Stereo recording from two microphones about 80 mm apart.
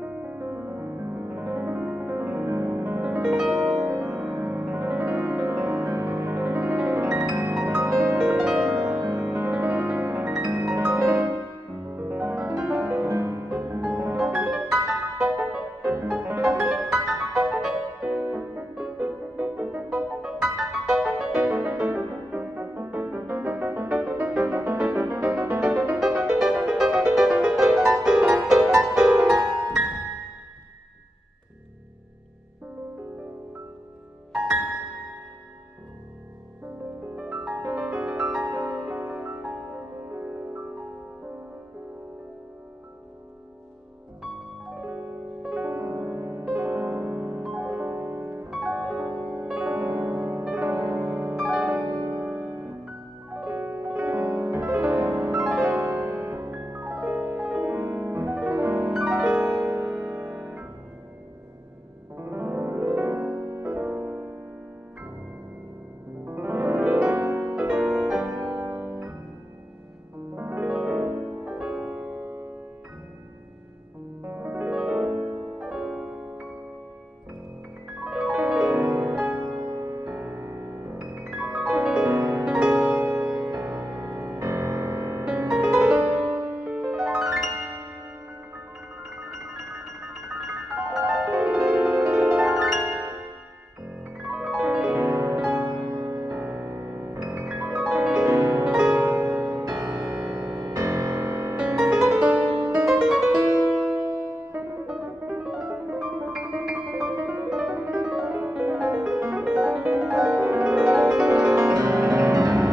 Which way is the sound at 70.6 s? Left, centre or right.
Centre.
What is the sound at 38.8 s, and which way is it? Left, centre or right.
Music, centre.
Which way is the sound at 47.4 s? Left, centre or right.
Centre.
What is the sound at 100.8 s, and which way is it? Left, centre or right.
Music, right.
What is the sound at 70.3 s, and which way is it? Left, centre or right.
Music, right.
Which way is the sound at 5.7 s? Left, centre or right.
Right.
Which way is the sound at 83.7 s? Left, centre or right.
Right.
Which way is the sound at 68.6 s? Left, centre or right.
Right.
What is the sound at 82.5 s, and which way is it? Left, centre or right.
Music, centre.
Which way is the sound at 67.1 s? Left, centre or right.
Right.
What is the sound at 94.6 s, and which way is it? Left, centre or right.
Music, centre.